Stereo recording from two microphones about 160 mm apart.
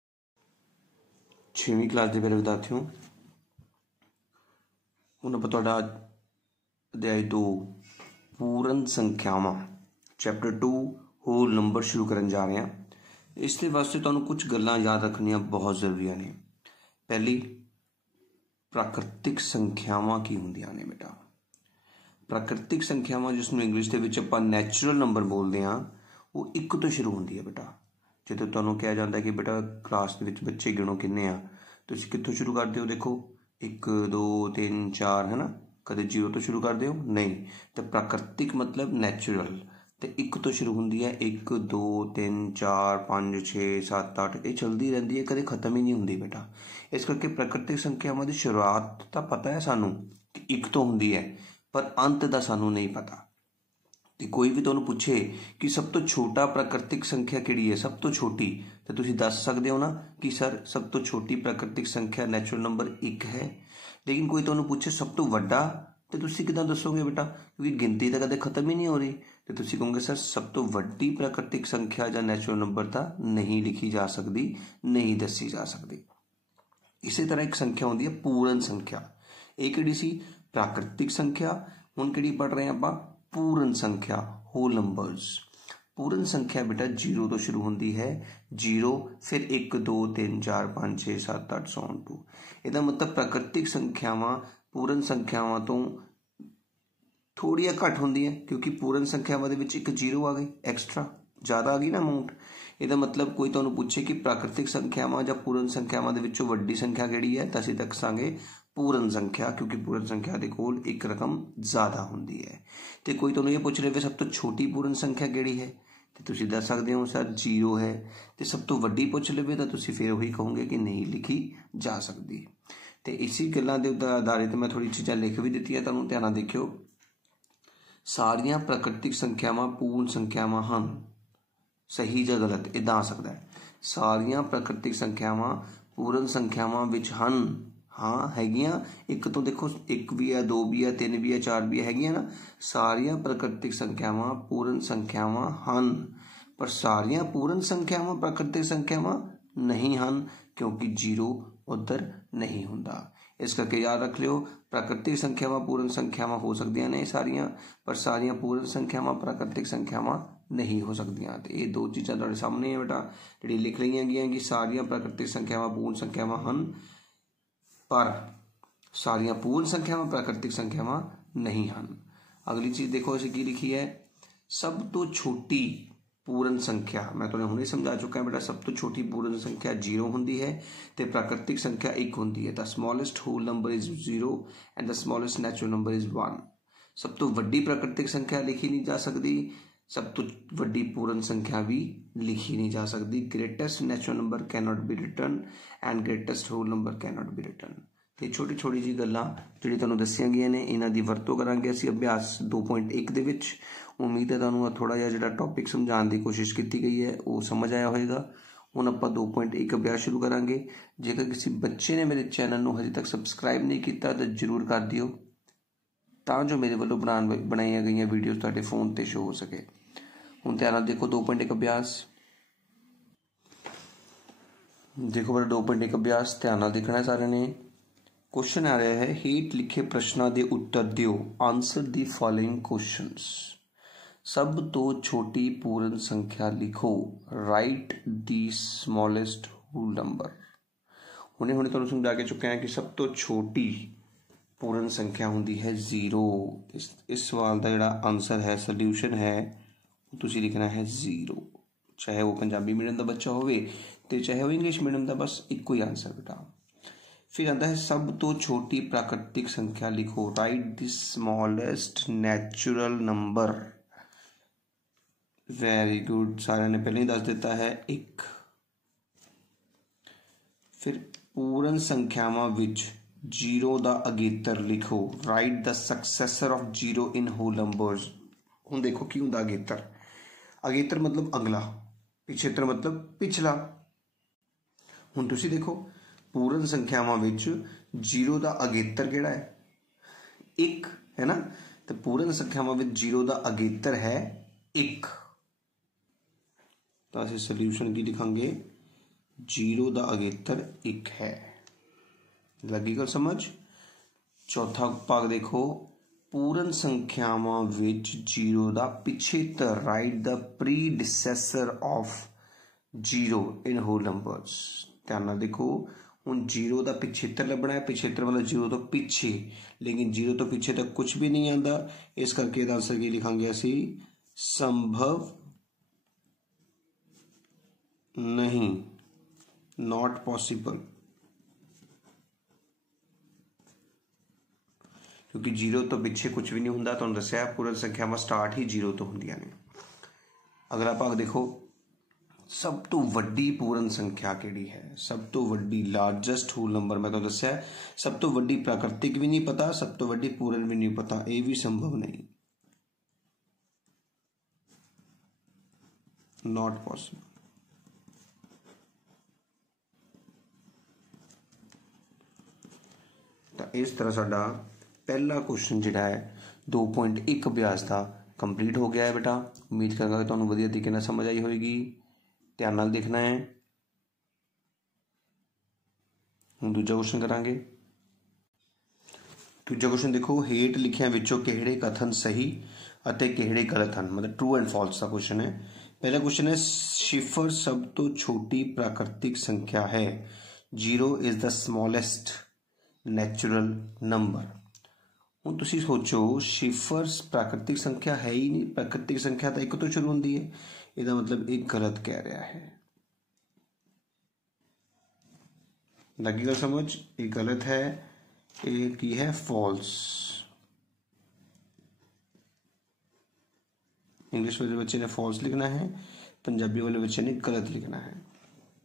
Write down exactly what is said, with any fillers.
छेवीं class के मेरे विद्यार्थियों, हुण आपां तुहाडा अध्याय दो पूर्ण संख्यावां चैप्टर टू होल नंबर शुरू करन जा रहे हैं। इस वास्ते तुहानूं कुछ गल्लां याद रखनियां बहुत जरूरी ने। पहली, प्राकृतिक संख्यावां की हुंदियां ने बेटा। प्राकृतिक संख्यावां जिसनूं इंग्लिश दे विच आपां नैचुरल नंबर बोलदे हां, वो एक तो शुरू हुंदी है बेटा। जो तुहानूं कहा जाता है कि बेटा क्लास दे विच बच्चे गिणो किन्ने आ, तुसीं कित्थों शुरू करदे हो? देखो एक दो तीन चार है ना, कदे जीरो तो शुरू करदे हो नहीं। तो प्राकृतिक मतलब नैचुरल, तो एक तो शुरू हुंदी है। एक दो तीन चार पाँच छे सत्त अठ ये चलती रहती है, कदे खत्म ही नहीं हुंदी बेटा। इस करके प्राकृतिक संख्यावां दी शुरुआत तो पता है सानूं कि एक तो हुंदी है, पर अंत दा सानूं नहीं पता। तो कोई भी तुहानूं पूछे कि सब तो छोटा प्राकृतिक संख्या किहड़ी है, सब तो छोटी, तो तुसीं दस सकदे हो ना कि सर सब तो छोटी प्राकृतिक संख्या नैचुरल नंबर एक है। लेकिन कोई तुहानूं पूछे सब तो वड्डा, तो तुसीं किदां दसोगे बेटा, क्योंकि गिनती तो कदे खत्म ही नहीं हो रही। तो तुसीं कहोगे सर सब तो वड्डी प्राकृतिक संख्या जां नैचुरल नंबर तो नहीं लिखी जा सकती, नहीं दसी जा सकती। इसी तरह एक संख्या होंदी है पूर्ण संख्या। एक किहड़ी सी प्राकृतिक संख्या, हुण किहड़ी पढ़ रहे हैं आपां पूर्ण संख्या होल नंबर्स। पूर्ण संख्या बेटा जीरो तो शुरू होती है, जीरो फिर एक दो तीन चार पाँच छे सत्त अठ सौ टू। इसका मतलब प्राकृतिक संख्यावां पूर्ण संख्यावां तो थोड़ियां घट होंदी है, क्योंकि पूर्ण संख्यावां दे विच एक जीरो आ गई एक्स्ट्रा, ज़्यादा आ गई ना अमाउंट। इसका मतलब कोई तुहानूं पूछे कि प्राकृतिक संख्यावां जां पूर्ण संख्यावां दे विचों वड्डी संख्या किहड़ी है, तां असीं दसांगे पूर्ण संख्या, क्योंकि पूर्ण संख्या के कोल एक रकम ज्यादा होंदी है। तो कोई तुहानूं ये पूछ रहे सब तो छोटी पूर्ण संख्या किहड़ी है, तो तुसीं दस सकदे हो सर जीरो है। तो सब तो वड्डी पूछ लवे तो तुसीं फिर वही कहोगे कि नहीं लिखी जा सकती। तो इसी गल्लां दे आधारित मैं थोड़ी चीज़ां लिख भी दित्तियां, तुहानूं ध्यान नाल देखियो। सारियां प्राकृतिक संख्यावां पूर्ण संख्यावां हन, सही जां गलत इदां आ सकदा है। सारियां प्राकृतिक संख्यावां पूर्ण संख्यावां विच हन, हाँ हैगियां। एक तो देखो एक भी है, दो भी है, तीन भी है, चार भी है, हैगियां ना। सारियां प्राकृतिक संख्यावां पूर्ण संख्यावां हन, पर सारियां पूर्ण संख्यावां प्राकृतिक संख्यावां नहीं हन, क्योंकि जीरो उधर नहीं हुंदा। इस करके याद रख लियो, प्राकृतिक संख्यावां पूर्ण संख्यावां हो सकदियां ने सारियां, पर सारियां पूर्ण संख्यावां प्राकृतिक संख्यावां नहीं हो सकदियां। तो ये दो चीज़ां तुहाडे सामने है बेटा, जिहड़ी लिख लईआं गईआं कि सारियां प्राकृतिक संख्यावां पूर्ण संख्यावां हन, पर सारियां पूर्ण संख्यावां प्राकृतिक संख्यावां नहीं हन। अगली चीज देखो इसे की लिखी है, सब तो छोटी पूर्ण संख्या। मैं तुहानूं हुणे समझा चुका है बेटा, सब तो छोटी पूर्ण संख्या जीरो हुंदी है ते प्राकृतिक संख्या एक हुंदी है। The smallest whole number is zero and the smallest natural number is one. सब तो वड्डी प्राकृतिक संख्या लिखी नहीं जा सकती, सब तो वड्डी पूर्ण संख्या भी लिखी नहीं जा सकती। Greatest natural number can not be written and greatest whole number can not be written. तो छोटी छोटी जी गल्लां जिहड़ी तुहानूं दस्सियां गईआं ने, इन्हां दी वरतों करांगे असीं अभ्यास दो पॉइंट एक दे विच। उम्मीद है तुहानूं थोड़ा जिहा जिहड़ा टॉपिक समझाउण दी कोशिश की गई है वो समझ आया होएगा। हुण आपां दो पॉइंट एक अभ्यास शुरू करांगे। जेकर किसी बच्चे ने मेरे चैनल नूं हजे तक सबसक्राइब नहीं किया तो जरूर कर दिओ। ਤਾਂ ਜੋ ਮੇਰੇ ਵੱਲੋਂ ਬਣਾ ਬਣਾਈਆਂ ਗਈਆਂ ਵੀਡੀਓਜ਼ ਤੁਹਾਡੇ ਫੋਨ 'ਤੇ ਸ਼ੋ ਹੋ ਸਕੇ। ਹੁਣ ਧਿਆਨ ਨਾਲ ਦੇਖੋ दो पॉइंट एक अभ्यास। देखो मेरा दो पॉइंट एक अभ्यास ध्यान नाल देखना है सारे ने। क्वेश्चन आ रहा है हेठ लिखे प्रश्नों के उत्तर दिओ, आंसर दी फॉलोइंग क्वेश्चंस। सब तो छोटी पूर्ण संख्या लिखो, right the smallest whole number. हुणे हुणे तुहानूं समझा के चुके हैं कि सब तो छोटी पूर्ण संख्या होंदी है जीरो। इस इस सवाल का जिहड़ा आंसर है सोल्यूशन है तुसीं लिखना है जीरो, चाहे वो पंजाबी मीडियम का बच्चा होवे ते चाहे वो इंग्लिश मीडियम का, बस इको ही आंसर बेटा। फिर आता है सब तो छोटी प्राकृतिक संख्या लिखो, right the smallest natural number. Very good, सारे ने पहले ही दस दिता है एक। फिर पूर्ण संख्यावां विच जीरो दा अगेतर लिखो, right the successor of zero in whole numbers. हुण देखो की हुंदा अगेतर, अगेतर मतलब अगला, पिछेतर मतलब पिछला। हुण तुसीं देखो पूर्ण संख्यावां विच जीरो दा अगेतर किहड़ा है, एक है ना। तो पूर्ण संख्यावां विच जीरो दा अगेतर है एक, तो असीं सोल्यूशन की लिखांगे जीरो दा अगेतर एक है। लगी गल समझ। चौथा भाग देखो पूर्ण संख्यावां विच जीरो दा पिछेतर, right the predecessor of zero in whole numbers. ध्यान नाल देखो हुण जीरो दा पिछेतर लभना है, पिछेतर मतलब जीरो तो पिछे, लेकिन जीरो तो पिछे तक कुछ भी नहीं आंदा, इस करके इहदा आंसर की लिखांगे असी संभव नहीं, नॉट पॉसिबल, क्योंकि जीरो तो पिछे कुछ भी नहीं होंदा। तुहानूं दस्सिआ पूर्ण संख्यावां स्टार्ट ही जीरो तो होंदियां ने। अगला भाग देखो सब तो वड्डी पूर्ण संख्या किहड़ी है, सब तो वड्डी लार्जेस्ट होल नंबर। मैं तुहानूं दस्सिआ सब तो वड्डी प्राकृतिक भी नहीं पता, सब तो वड्डी पूर्ण भी नहीं पता, ये भी संभव नहीं, नॉट पॉसिबल। तो इस तरह साडा पहला क्वेश्चन जिहड़ा है दो पॉइंट एक अभ्यास का कंप्लीट हो गया है बेटा। उम्मीद करूँगा कि तुहानूं वधिया तरीके नाल समझ आई होएगी। ध्यान नाल देखना है। हुण दूजा क्वेश्चन करांगे। दूजा क्वेश्चन देखो हेठ लिखियां विचों किहड़े कथन सही अते किहड़े गलत हैं, मतलब ट्रू एंड फॉल्स का क्वेश्चन है। पहला क्वेश्चन है सिफर सब तो छोटी प्राकृतिक संख्या है, zero is the smallest natural number. हुण तुसीं सोचो सिफर प्राकृतिक संख्या है ही नहीं, प्राकृतिक संख्या तो एक तो शुरू होंदी है, इसका मतलब एक गलत कह रहा है। लगी गल समझ। ये गलत है, ये की है फॉल्स। इंग्लिश वाले बच्चे ने फॉल्स लिखना है, पंजाबी वाले बच्चे ने गलत लिखना है।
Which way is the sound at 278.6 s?
5° left (ahead or behind).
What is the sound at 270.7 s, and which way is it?
Speech, 40° left (ahead or behind).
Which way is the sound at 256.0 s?
35° left (ahead or behind).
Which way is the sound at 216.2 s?
20° left (ahead or behind).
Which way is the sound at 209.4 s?
15° left (ahead or behind).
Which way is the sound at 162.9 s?
30° left (ahead or behind).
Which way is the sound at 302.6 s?
30° left (ahead or behind).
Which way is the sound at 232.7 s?
25° left (ahead or behind).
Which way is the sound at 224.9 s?
25° left (ahead or behind).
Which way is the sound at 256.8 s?
40° left (ahead or behind).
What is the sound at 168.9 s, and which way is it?
Speech, 30° left (ahead or behind).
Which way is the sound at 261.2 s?
20° left (ahead or behind).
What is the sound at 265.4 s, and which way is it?
Speech, 45° left (ahead or behind).